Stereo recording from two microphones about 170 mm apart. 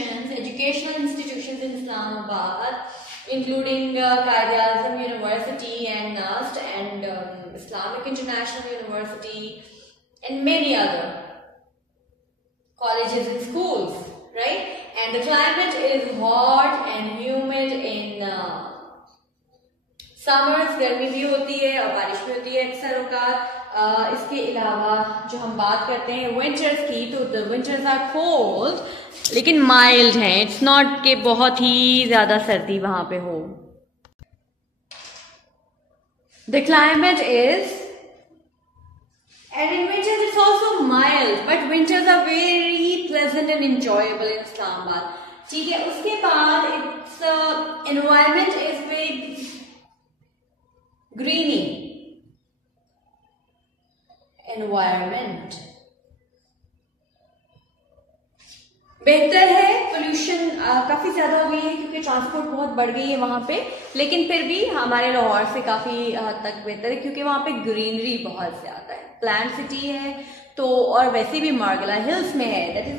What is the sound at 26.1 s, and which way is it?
A woman's voice, 35° right (ahead or behind).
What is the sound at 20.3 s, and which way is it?
A woman's voice, 55° right (ahead or behind).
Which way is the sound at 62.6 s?
35° right (ahead or behind).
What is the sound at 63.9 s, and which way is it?
A woman's voice, 5° right (ahead or behind).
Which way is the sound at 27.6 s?
35° right (ahead or behind).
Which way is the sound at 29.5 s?
5° right (ahead or behind).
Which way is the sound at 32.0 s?
Centre (ahead or behind).